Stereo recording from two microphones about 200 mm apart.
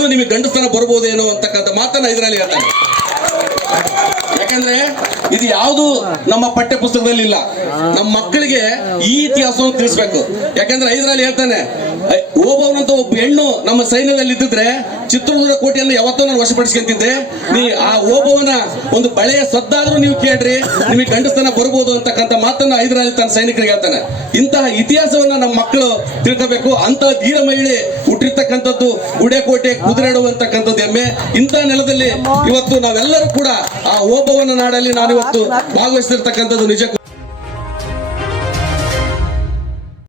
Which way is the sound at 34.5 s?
60° right (ahead or behind).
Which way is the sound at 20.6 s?
60° right (ahead or behind).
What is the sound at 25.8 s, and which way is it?
A man's voice, 55° right (ahead or behind).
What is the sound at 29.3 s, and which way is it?
A man's voice, 55° right (ahead or behind).